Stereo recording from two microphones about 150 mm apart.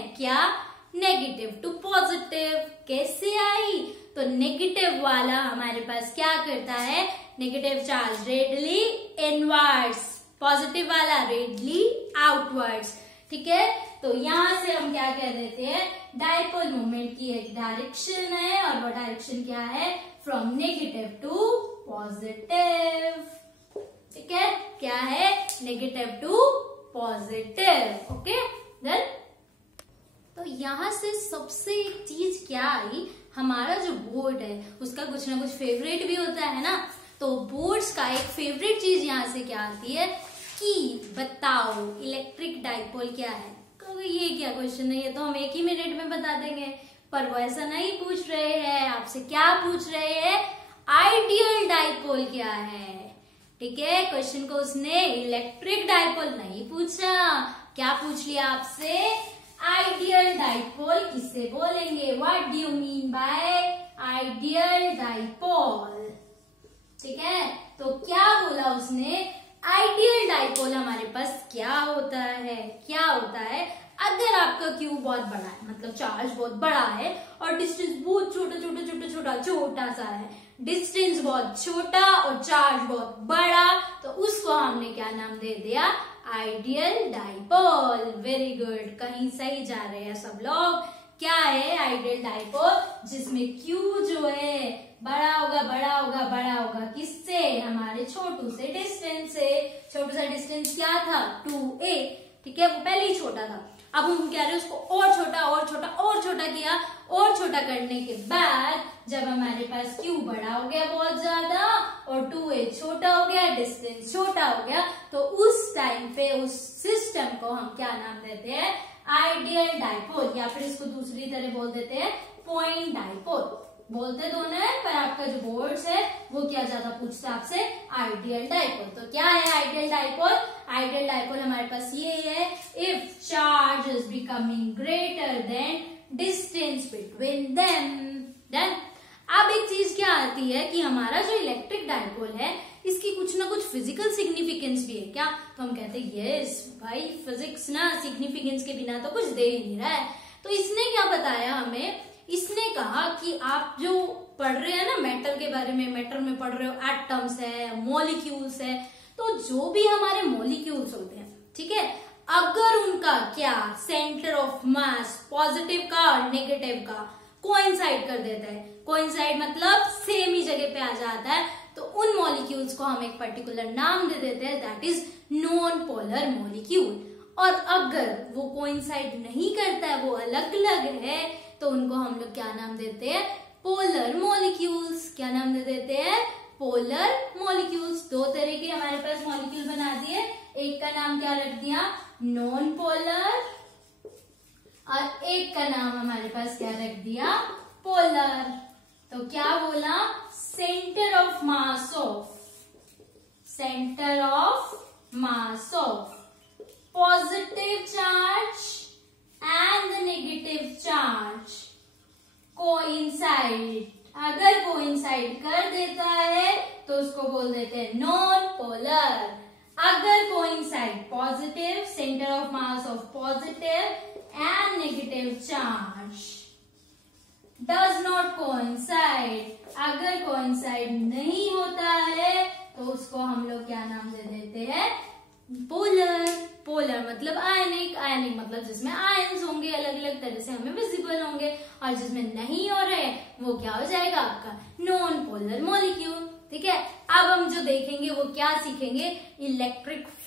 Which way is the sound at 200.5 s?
15° right (ahead or behind).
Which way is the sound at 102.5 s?
5° right (ahead or behind).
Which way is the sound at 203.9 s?
10° right (ahead or behind).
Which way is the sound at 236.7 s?
Centre (ahead or behind).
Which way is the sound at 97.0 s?
Centre (ahead or behind).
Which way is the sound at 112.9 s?
10° right (ahead or behind).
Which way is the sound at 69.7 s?
10° right (ahead or behind).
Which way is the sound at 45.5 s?
Centre (ahead or behind).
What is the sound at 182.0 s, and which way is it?
A woman's voice, centre (ahead or behind).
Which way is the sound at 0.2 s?
Centre (ahead or behind).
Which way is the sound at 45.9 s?
Centre (ahead or behind).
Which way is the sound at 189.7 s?
15° right (ahead or behind).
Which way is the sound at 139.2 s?
5° left (ahead or behind).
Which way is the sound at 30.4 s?
Centre (ahead or behind).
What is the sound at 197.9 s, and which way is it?
A woman's voice, centre (ahead or behind).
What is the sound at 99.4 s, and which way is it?
A woman's voice, 10° right (ahead or behind).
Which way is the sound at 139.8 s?
5° left (ahead or behind).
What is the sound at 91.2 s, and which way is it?
Child singing, centre (ahead or behind).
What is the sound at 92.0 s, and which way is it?
A woman's voice, centre (ahead or behind).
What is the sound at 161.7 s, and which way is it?
A woman's voice, centre (ahead or behind).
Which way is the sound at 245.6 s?
10° left (ahead or behind).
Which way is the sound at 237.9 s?
10° left (ahead or behind).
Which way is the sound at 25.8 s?
10° left (ahead or behind).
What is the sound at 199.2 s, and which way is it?
A woman's voice, centre (ahead or behind).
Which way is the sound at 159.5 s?
5° left (ahead or behind).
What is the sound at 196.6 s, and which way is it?
A woman's voice, 10° right (ahead or behind).